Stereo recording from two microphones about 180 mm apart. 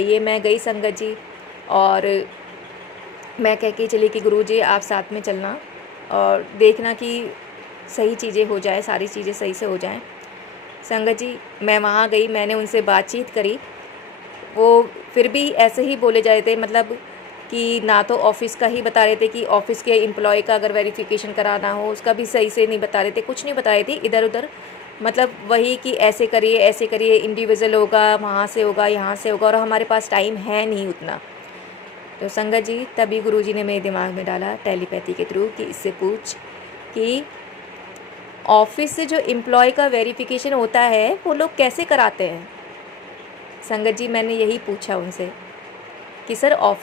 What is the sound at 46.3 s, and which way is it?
A woman's voice, 30° left (ahead or behind).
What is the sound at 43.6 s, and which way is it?
A woman's voice, 30° left (ahead or behind).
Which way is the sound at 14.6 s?
35° left (ahead or behind).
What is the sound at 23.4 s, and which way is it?
A woman's voice, 30° left (ahead or behind).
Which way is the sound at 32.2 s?
30° left (ahead or behind).